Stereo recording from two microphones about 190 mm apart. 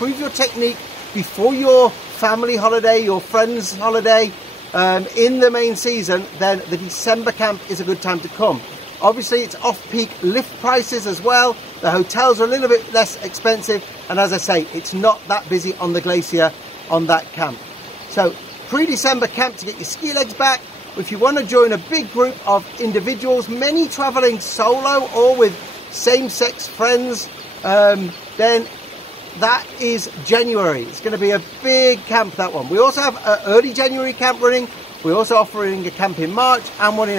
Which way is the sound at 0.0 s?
15° left (ahead or behind).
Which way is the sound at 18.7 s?
15° left (ahead or behind).